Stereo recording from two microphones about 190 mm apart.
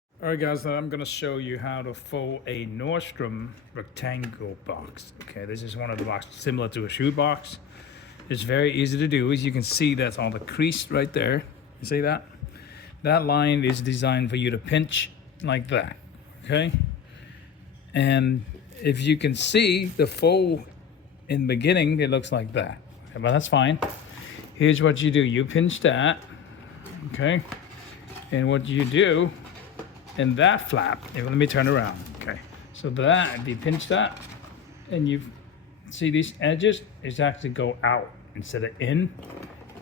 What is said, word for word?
Alright guys, now I'm going to show you how to fold a Nordstrom rectangle box. Okay, this is one of the boxes similar to a shoe box. It's very easy to do. As you can see, that's all the crease right there. You see that? That line is designed for you to pinch like that. Okay? And if you can see the fold in the beginning, it looks like that. Okay, but that's fine. Here's what you do. You pinch that. Okay? And what you do in that flap, let me turn around. Okay, so that, if you pinch that and you see these edges, it's actually go out instead of in.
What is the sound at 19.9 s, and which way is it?
Speech, 60° left (ahead or behind).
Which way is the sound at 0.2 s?
55° left (ahead or behind).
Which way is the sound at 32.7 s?
90° left.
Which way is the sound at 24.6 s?
90° left.